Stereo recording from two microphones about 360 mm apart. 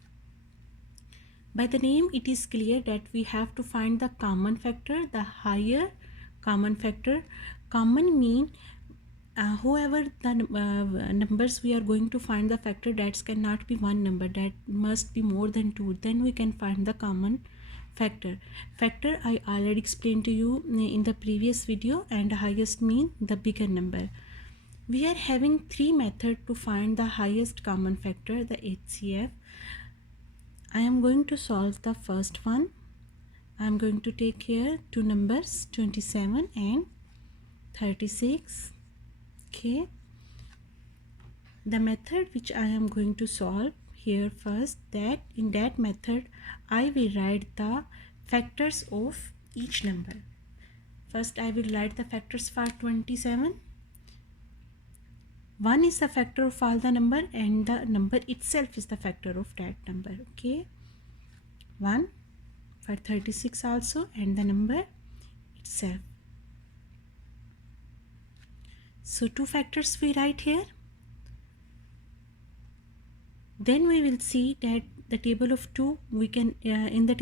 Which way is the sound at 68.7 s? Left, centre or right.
Centre.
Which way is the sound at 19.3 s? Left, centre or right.
Centre.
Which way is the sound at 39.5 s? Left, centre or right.
Centre.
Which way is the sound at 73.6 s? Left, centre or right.
Centre.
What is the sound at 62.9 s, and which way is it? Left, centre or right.
A woman's voice, centre.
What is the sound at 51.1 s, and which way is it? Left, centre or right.
Speech, centre.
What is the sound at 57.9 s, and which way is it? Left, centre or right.
A woman's voice, centre.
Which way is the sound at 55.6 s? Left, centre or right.
Centre.